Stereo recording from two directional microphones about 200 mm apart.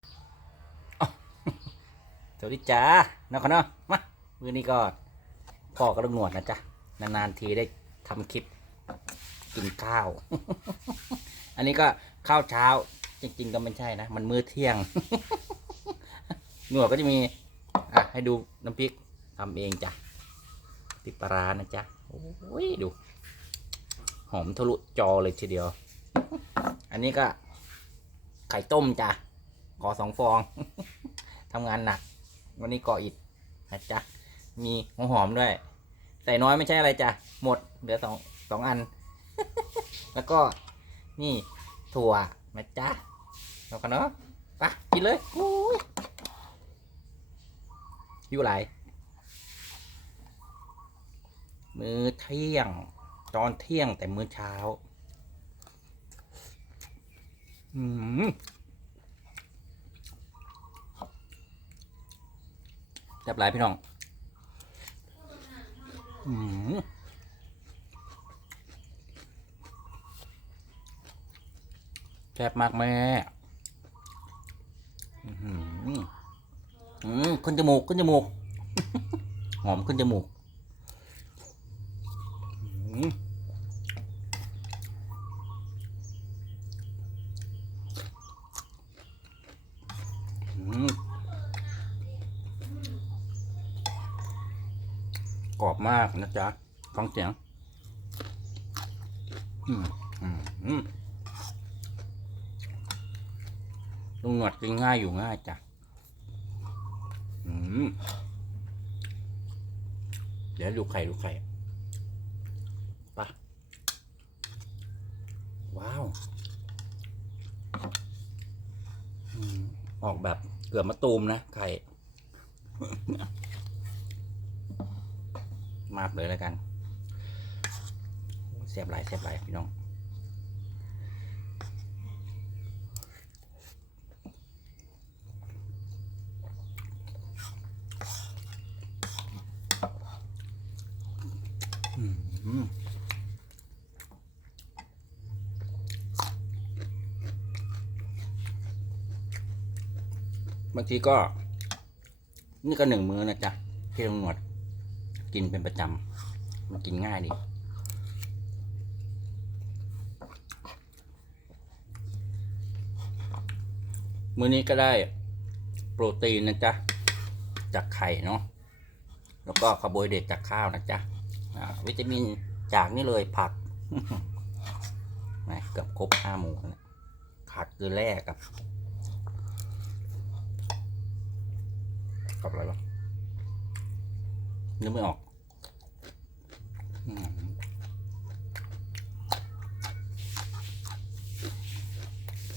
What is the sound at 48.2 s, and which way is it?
Speech, 20° right (ahead or behind).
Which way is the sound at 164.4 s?
20° right (ahead or behind).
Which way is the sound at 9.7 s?
15° right (ahead or behind).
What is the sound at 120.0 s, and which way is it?
Speech, 25° right (ahead or behind).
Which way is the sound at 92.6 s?
15° right (ahead or behind).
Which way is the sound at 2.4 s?
15° right (ahead or behind).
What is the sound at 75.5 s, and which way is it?
Music, 20° right (ahead or behind).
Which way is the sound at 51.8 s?
20° right (ahead or behind).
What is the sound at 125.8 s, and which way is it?
Speech, 20° right (ahead or behind).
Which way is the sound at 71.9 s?
20° right (ahead or behind).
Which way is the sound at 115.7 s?
25° right (ahead or behind).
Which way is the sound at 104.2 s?
20° right (ahead or behind).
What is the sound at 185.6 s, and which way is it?
Biting, 20° right (ahead or behind).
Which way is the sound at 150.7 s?
20° right (ahead or behind).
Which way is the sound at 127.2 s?
20° right (ahead or behind).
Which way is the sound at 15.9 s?
20° right (ahead or behind).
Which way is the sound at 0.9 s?
15° right (ahead or behind).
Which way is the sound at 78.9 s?
20° right (ahead or behind).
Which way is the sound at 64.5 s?
15° right (ahead or behind).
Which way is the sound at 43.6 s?
20° right (ahead or behind).